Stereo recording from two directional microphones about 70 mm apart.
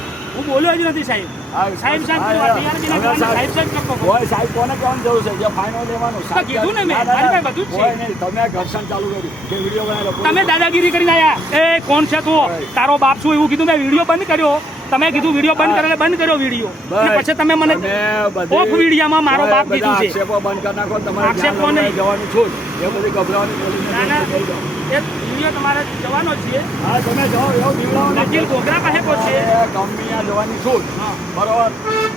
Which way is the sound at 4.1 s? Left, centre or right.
Left.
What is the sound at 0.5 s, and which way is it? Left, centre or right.
Speech, left.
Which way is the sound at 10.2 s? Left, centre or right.
Centre.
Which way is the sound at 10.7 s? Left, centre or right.
Centre.